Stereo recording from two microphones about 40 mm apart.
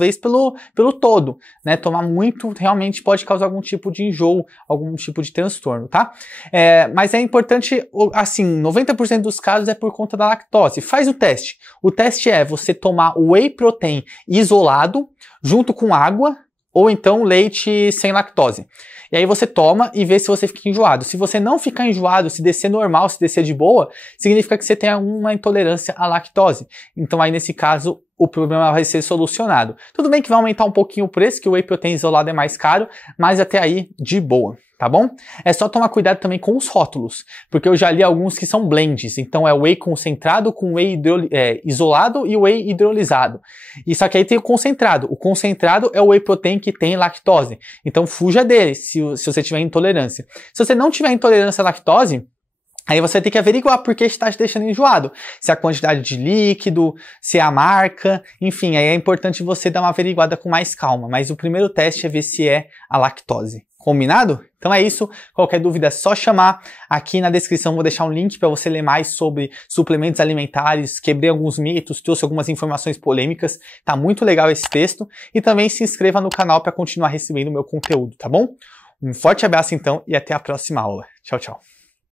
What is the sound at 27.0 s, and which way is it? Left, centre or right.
Speech, left.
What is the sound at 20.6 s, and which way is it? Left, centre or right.
Speech, left.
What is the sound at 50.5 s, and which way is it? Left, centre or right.
Speech, left.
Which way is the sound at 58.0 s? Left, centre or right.
Left.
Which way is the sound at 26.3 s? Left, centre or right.
Left.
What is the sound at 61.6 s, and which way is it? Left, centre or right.
Speech, left.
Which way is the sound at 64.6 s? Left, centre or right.
Left.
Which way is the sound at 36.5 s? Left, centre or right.
Left.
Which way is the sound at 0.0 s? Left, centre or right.
Left.